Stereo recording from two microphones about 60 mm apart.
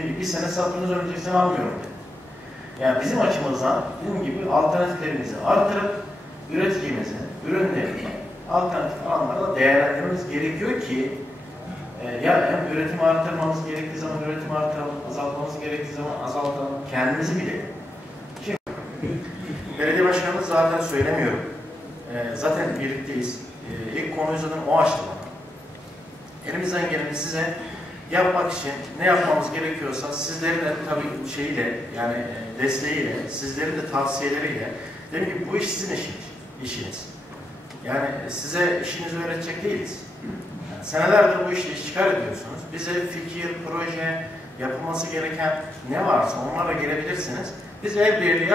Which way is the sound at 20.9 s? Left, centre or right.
Centre.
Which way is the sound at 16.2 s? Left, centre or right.
Centre.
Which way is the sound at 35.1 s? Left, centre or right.
Right.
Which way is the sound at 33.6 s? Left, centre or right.
Centre.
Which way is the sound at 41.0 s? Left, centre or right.
Centre.